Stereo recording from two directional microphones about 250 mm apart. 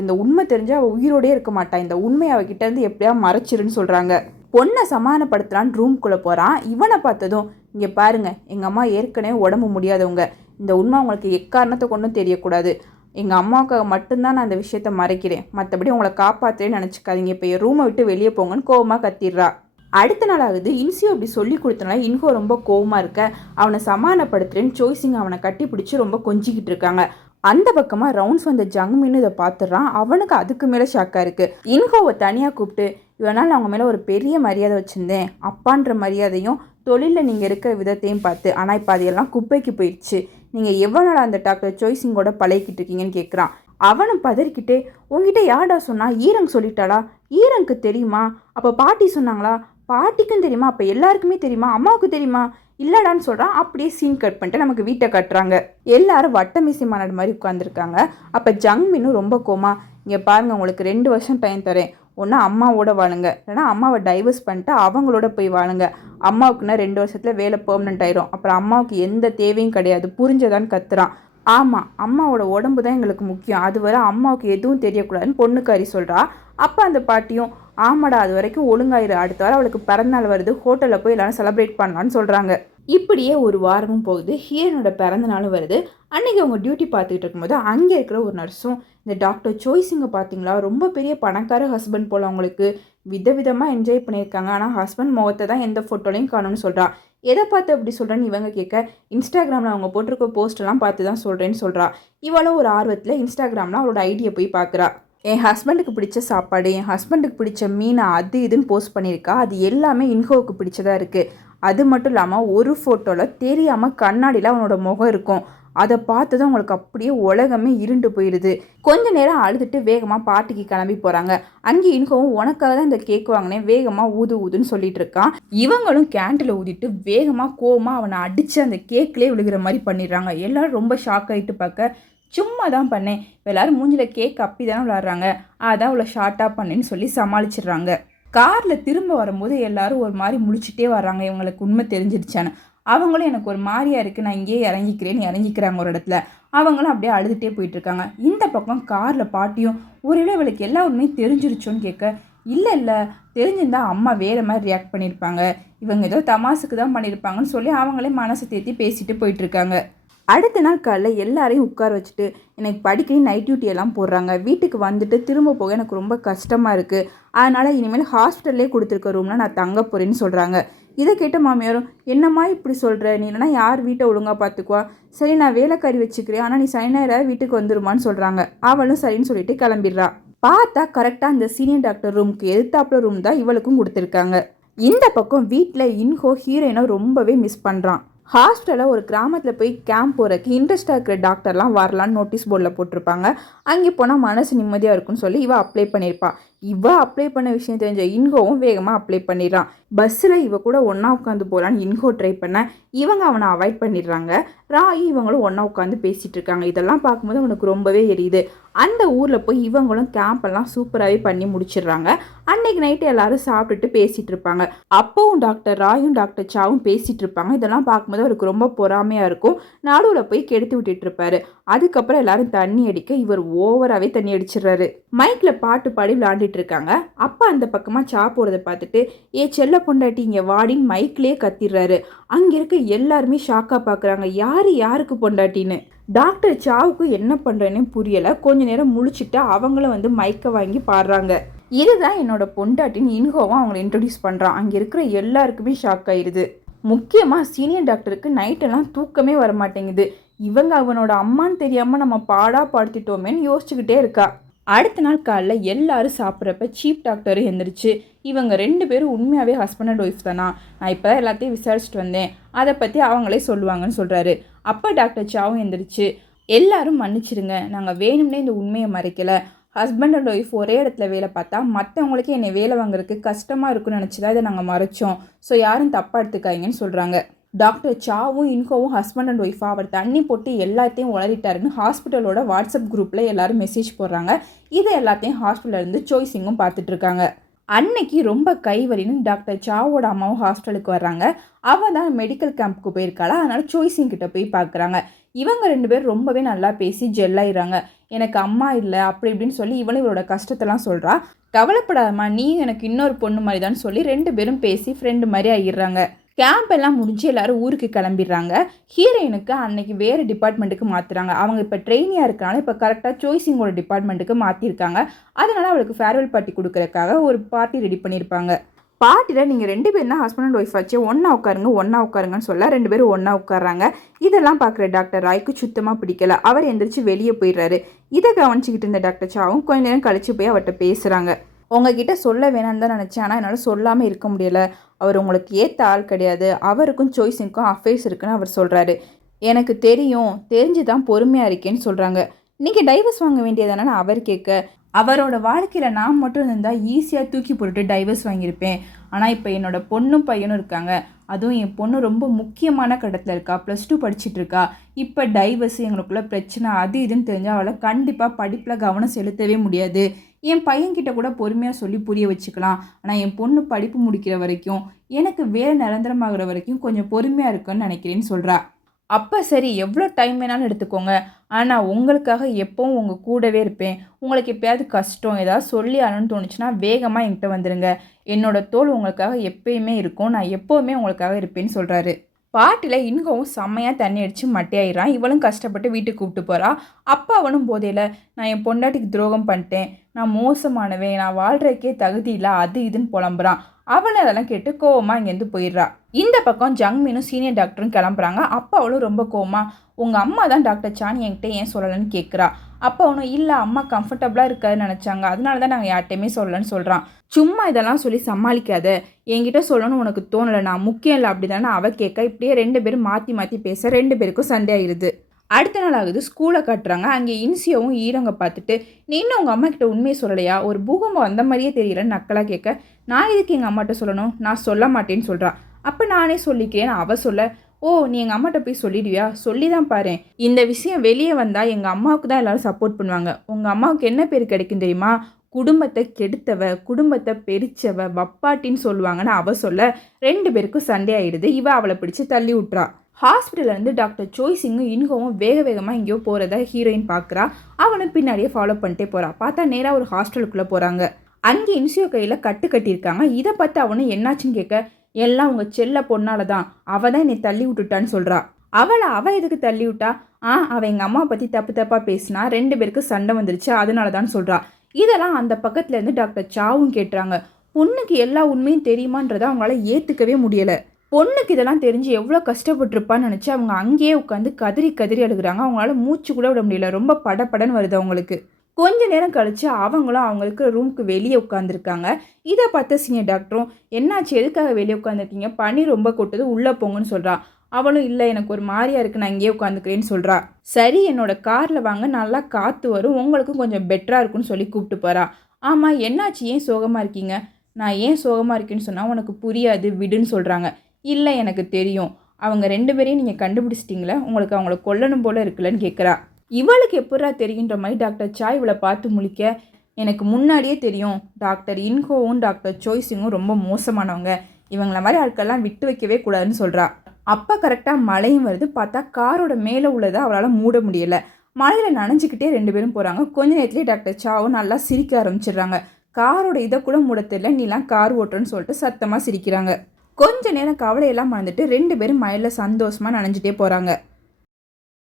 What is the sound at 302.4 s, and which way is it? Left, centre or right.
A woman's voice, centre.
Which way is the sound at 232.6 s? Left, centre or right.
Centre.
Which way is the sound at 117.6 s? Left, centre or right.
Centre.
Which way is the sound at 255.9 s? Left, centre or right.
Centre.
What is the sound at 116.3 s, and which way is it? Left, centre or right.
A woman's voice, centre.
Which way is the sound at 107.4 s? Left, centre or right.
Centre.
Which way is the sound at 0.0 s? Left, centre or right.
Centre.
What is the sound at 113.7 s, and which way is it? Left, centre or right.
A woman's voice, centre.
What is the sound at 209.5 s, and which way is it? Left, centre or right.
Speech, centre.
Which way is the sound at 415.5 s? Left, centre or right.
Centre.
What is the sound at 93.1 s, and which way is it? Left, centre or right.
A woman's voice, centre.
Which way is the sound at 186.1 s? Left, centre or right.
Centre.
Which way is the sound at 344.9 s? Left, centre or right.
Centre.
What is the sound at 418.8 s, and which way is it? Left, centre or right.
A woman's voice, centre.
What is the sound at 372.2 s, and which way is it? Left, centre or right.
A woman's voice, centre.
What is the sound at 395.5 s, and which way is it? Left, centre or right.
A woman's voice, centre.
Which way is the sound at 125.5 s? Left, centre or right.
Centre.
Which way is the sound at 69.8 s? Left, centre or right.
Centre.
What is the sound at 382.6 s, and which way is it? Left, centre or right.
Speech, centre.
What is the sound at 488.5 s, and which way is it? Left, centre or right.
Speech, centre.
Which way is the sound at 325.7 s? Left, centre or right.
Centre.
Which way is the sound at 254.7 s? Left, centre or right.
Centre.